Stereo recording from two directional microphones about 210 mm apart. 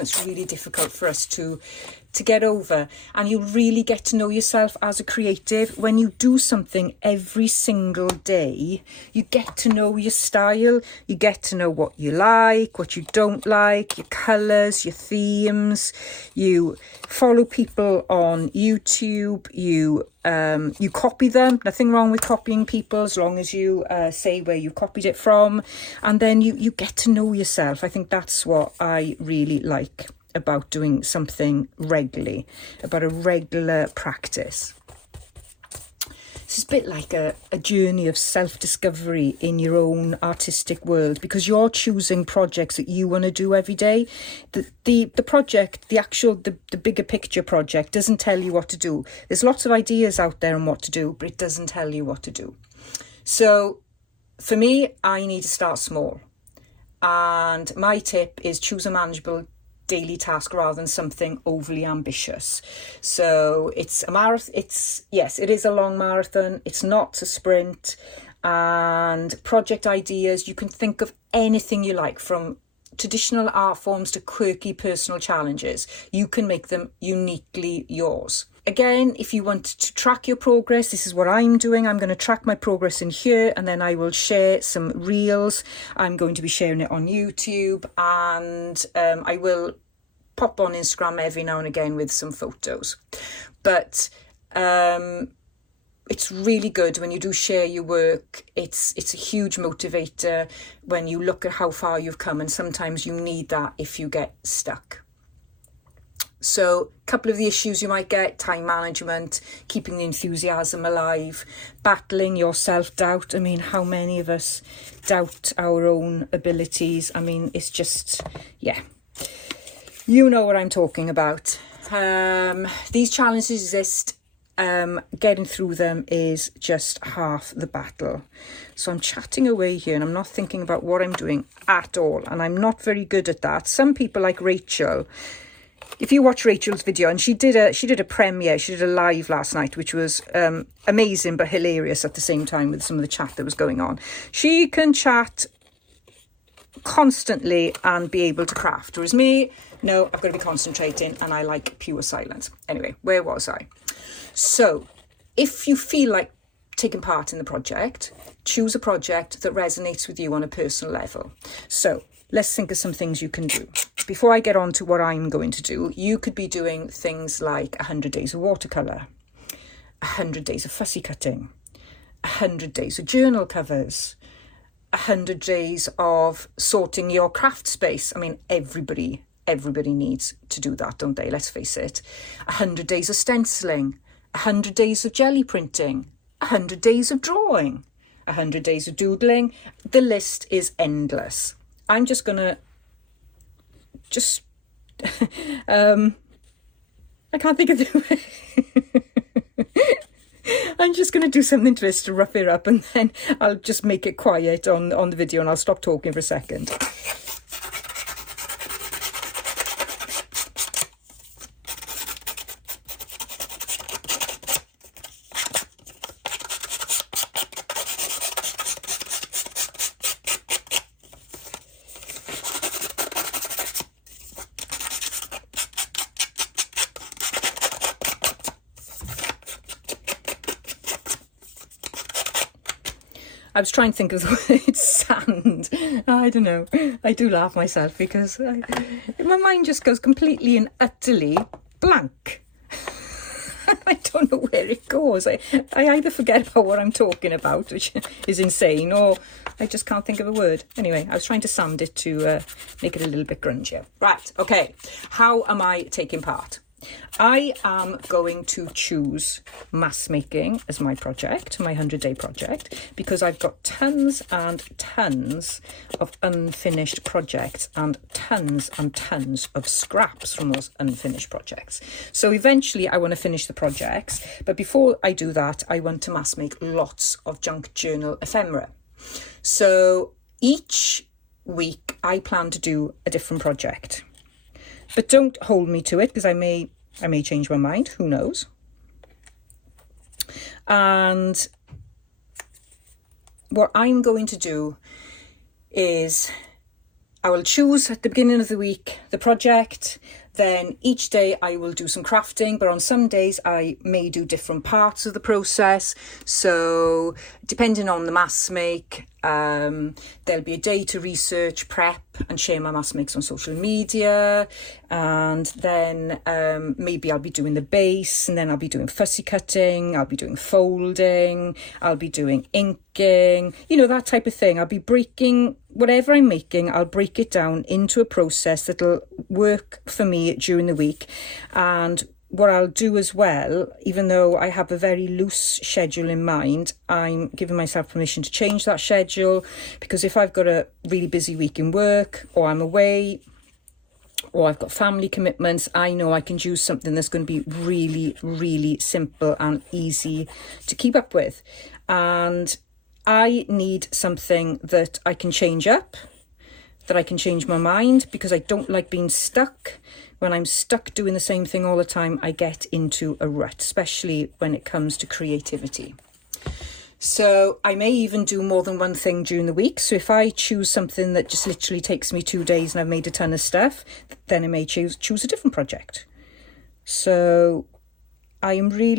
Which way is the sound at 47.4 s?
35° left (ahead or behind).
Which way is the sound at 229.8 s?
5° left (ahead or behind).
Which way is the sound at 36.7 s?
25° left (ahead or behind).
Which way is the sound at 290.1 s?
30° left (ahead or behind).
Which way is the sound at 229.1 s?
5° left (ahead or behind).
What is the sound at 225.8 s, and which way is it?
Rub, 5° left (ahead or behind).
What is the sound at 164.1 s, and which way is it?
Speech, 15° left (ahead or behind).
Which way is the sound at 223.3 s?
35° left (ahead or behind).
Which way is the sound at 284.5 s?
35° left (ahead or behind).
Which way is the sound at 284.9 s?
35° left (ahead or behind).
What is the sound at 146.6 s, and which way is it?
Speech, 5° left (ahead or behind).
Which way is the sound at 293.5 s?
30° left (ahead or behind).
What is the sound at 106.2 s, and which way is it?
A woman's voice, 20° left (ahead or behind).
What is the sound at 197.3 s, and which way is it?
A woman's voice, 25° left (ahead or behind).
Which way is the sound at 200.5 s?
30° left (ahead or behind).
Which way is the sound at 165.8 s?
25° left (ahead or behind).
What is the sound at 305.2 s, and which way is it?
Speech, centre (ahead or behind).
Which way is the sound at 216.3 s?
5° left (ahead or behind).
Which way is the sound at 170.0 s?
20° left (ahead or behind).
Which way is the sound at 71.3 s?
25° left (ahead or behind).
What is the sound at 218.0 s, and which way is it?
Filing, 40° left (ahead or behind).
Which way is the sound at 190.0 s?
20° left (ahead or behind).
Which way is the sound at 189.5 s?
30° left (ahead or behind).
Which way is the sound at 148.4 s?
15° left (ahead or behind).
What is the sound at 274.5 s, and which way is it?
Speech, 30° left (ahead or behind).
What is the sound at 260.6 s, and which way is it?
Speech, 30° left (ahead or behind).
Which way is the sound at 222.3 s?
5° left (ahead or behind).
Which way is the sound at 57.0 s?
25° left (ahead or behind).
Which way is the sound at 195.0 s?
25° left (ahead or behind).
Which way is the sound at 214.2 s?
5° left (ahead or behind).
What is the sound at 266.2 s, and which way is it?
Speech, 35° left (ahead or behind).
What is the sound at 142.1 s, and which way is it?
Speech, 20° left (ahead or behind).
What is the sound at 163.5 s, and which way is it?
Speech, centre (ahead or behind).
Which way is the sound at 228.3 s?
5° left (ahead or behind).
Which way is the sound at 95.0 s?
20° left (ahead or behind).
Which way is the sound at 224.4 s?
5° left (ahead or behind).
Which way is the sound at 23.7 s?
40° left (ahead or behind).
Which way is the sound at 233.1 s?
25° left (ahead or behind).